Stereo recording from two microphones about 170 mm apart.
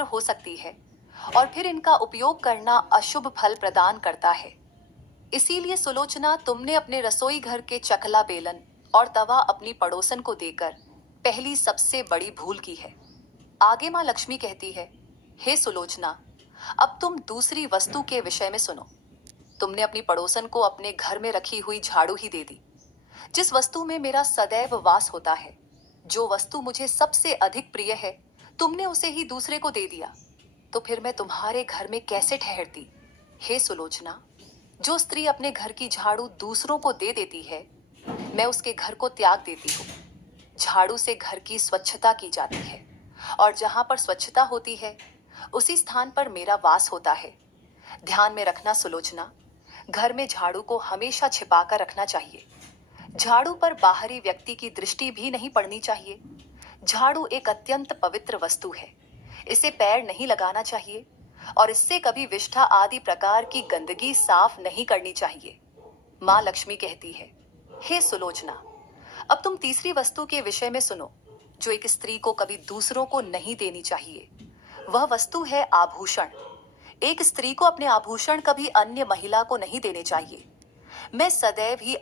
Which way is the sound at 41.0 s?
25° left (ahead or behind).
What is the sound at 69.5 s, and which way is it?
A woman's voice, 20° left (ahead or behind).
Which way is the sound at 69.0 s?
20° left (ahead or behind).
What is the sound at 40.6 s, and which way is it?
A woman's voice, 25° left (ahead or behind).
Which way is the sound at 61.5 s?
20° left (ahead or behind).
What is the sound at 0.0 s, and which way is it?
Speech, 25° left (ahead or behind).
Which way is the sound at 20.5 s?
25° left (ahead or behind).